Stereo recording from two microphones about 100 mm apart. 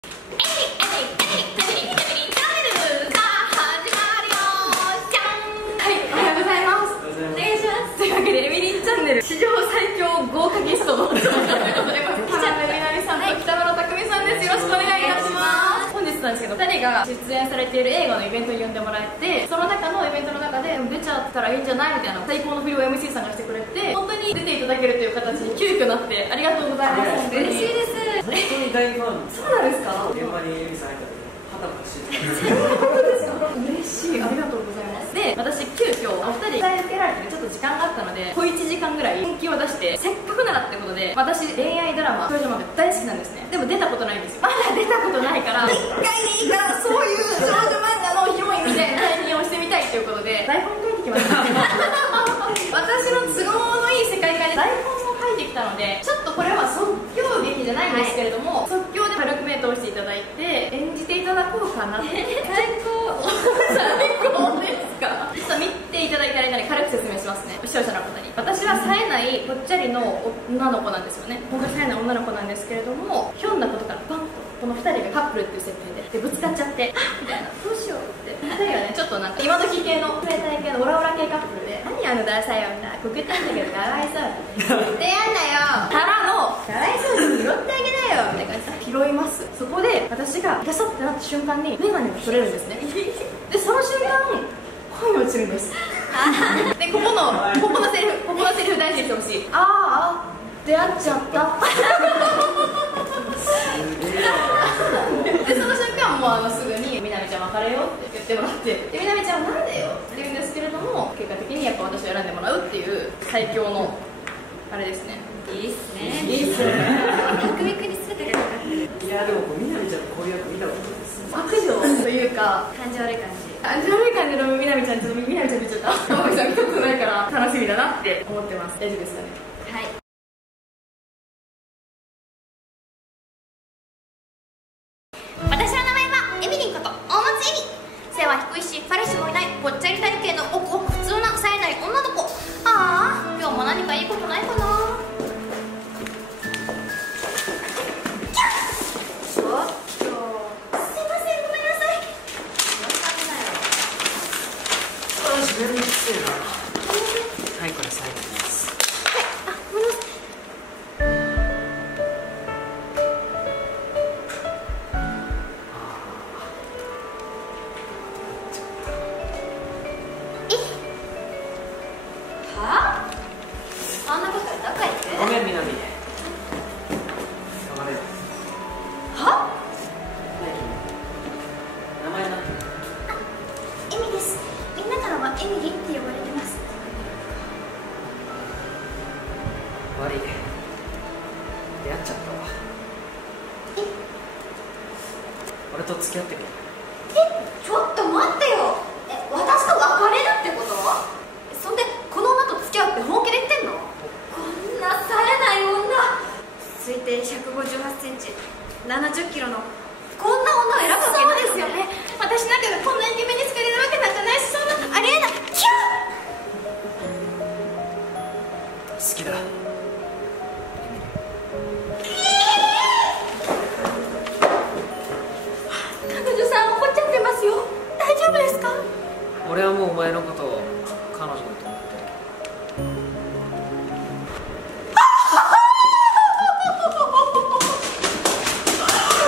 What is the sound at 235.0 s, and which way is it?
Dog, centre (ahead or behind).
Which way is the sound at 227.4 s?
Centre (ahead or behind).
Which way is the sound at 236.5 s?
Centre (ahead or behind).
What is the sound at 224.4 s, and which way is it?
Music, 20° right (ahead or behind).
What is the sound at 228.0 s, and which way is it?
Music, centre (ahead or behind).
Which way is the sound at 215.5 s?
Centre (ahead or behind).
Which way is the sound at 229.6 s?
10° left (ahead or behind).